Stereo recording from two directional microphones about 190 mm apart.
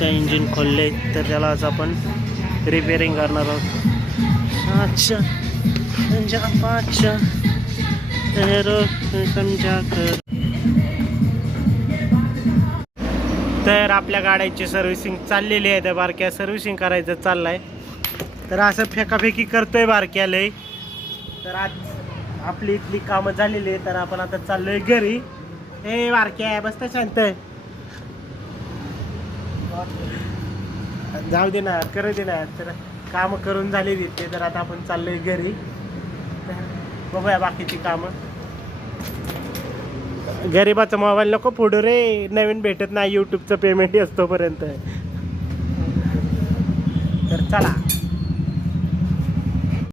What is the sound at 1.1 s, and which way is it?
Speech, 5° left (ahead or behind).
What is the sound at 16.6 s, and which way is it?
Speech, 5° right (ahead or behind).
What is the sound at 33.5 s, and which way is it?
A man's voice, 10° left (ahead or behind).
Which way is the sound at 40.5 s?
10° right (ahead or behind).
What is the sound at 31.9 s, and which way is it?
Speech, 10° left (ahead or behind).